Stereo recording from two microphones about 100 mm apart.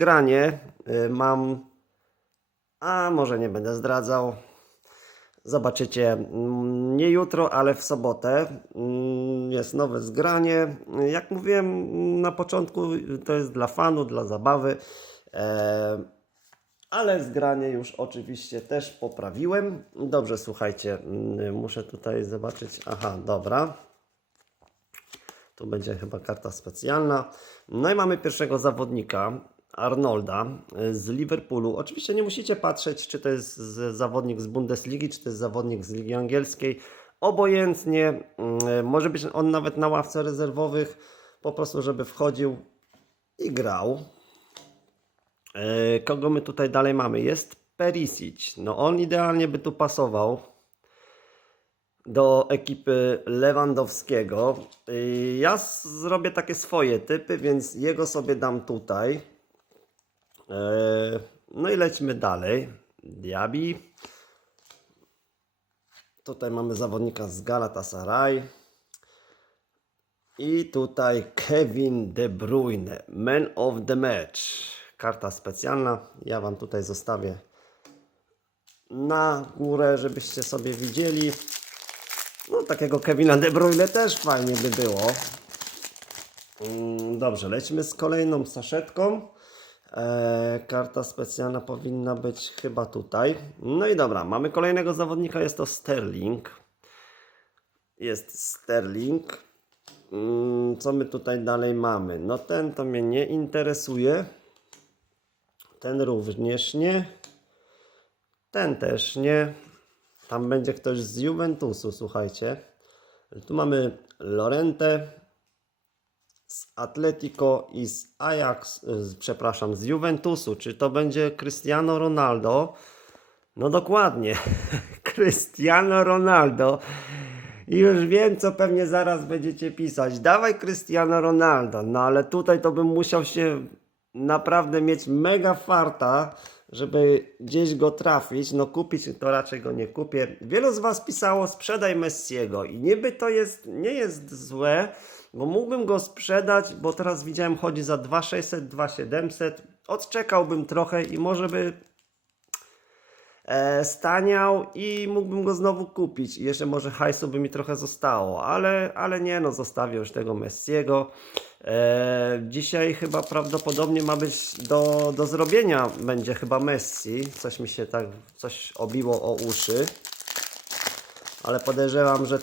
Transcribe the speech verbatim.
granie mam, a może nie będę zdradzał, zobaczycie nie jutro, ale w sobotę jest nowe zgranie. Jak mówiłem na początku, to jest dla fanu, dla zabawy, ale zgranie już oczywiście też poprawiłem. Dobrze, słuchajcie, muszę tutaj zobaczyć, aha, dobra. Tu będzie chyba karta specjalna. No i mamy pierwszego zawodnika, Arnolda z Liverpoolu. Oczywiście nie musicie patrzeć, czy to jest zawodnik z Bundesligi, czy to jest zawodnik z Ligi Angielskiej. Obojętnie, może być on nawet na ławce rezerwowych, po prostu żeby wchodził i grał. Kogo my tutaj dalej mamy? Jest Perisic. No on idealnie by tu pasował do ekipy Lewandowskiego. Ja zrobię takie swoje typy, więc jego sobie dam tutaj. No i lecimy dalej. Diaby. Tutaj mamy zawodnika z Galatasaray. I tutaj Kevin De Bruyne, Man of the Match. Karta specjalna. Ja Wam tutaj zostawię na górę, żebyście sobie widzieli. No takiego Kevina De Bruyne też fajnie by było. Dobrze, lecimy z kolejną saszetką. Eee, karta specjalna powinna być chyba tutaj. No i dobra, mamy kolejnego zawodnika, jest to Sterling. Jest Sterling. Hmm, co my tutaj dalej mamy? No ten to mnie nie interesuje. Ten również nie. Ten też nie. Tam będzie ktoś z Juventusu, słuchajcie. Tu mamy Llorente z Atletico i z Ajax, przepraszam, z Juventusu. Czy to będzie Cristiano Ronaldo? No dokładnie. Cristiano Ronaldo. I już wiem, co pewnie zaraz będziecie pisać. Dawaj Cristiano Ronaldo. No ale tutaj to bym musiał się naprawdę mieć mega farta, żeby gdzieś go trafić. No kupić to raczej go nie kupię. Wielu z Was pisało, sprzedaj Messiego i niby to jest, nie jest złe, bo mógłbym go sprzedać, bo teraz widziałem, chodzi za dwa tysiące sześćset, dwa tysiące siedemset. Odczekałbym trochę i może by e, staniał i mógłbym go znowu kupić. I jeszcze może hajsu by mi trochę zostało, ale, ale nie, no zostawię już tego Messiego. E, dzisiaj chyba prawdopodobnie ma być do, do zrobienia, będzie chyba Messi. Coś mi się tak, coś obiło o uszy. Ale podejrzewam, że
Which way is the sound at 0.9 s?
30° left (ahead or behind).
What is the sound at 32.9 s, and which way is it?
Speech, 30° left (ahead or behind).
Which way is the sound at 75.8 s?
35° left (ahead or behind).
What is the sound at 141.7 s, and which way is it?
Speech, centre (ahead or behind).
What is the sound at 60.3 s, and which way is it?
Speech, 45° left (ahead or behind).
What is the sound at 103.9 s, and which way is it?
Speech, 40° left (ahead or behind).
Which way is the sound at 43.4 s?
35° left (ahead or behind).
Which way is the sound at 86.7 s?
50° left (ahead or behind).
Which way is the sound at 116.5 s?
40° left (ahead or behind).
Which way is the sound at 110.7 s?
40° left (ahead or behind).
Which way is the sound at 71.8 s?
20° left (ahead or behind).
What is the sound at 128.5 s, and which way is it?
A man's voice, 35° left (ahead or behind).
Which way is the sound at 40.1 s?
40° left (ahead or behind).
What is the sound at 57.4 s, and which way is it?
Speech, 35° left (ahead or behind).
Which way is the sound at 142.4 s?
20° left (ahead or behind).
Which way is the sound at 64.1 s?
35° left (ahead or behind).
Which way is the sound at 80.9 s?
50° left (ahead or behind).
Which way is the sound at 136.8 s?
60° left (ahead or behind).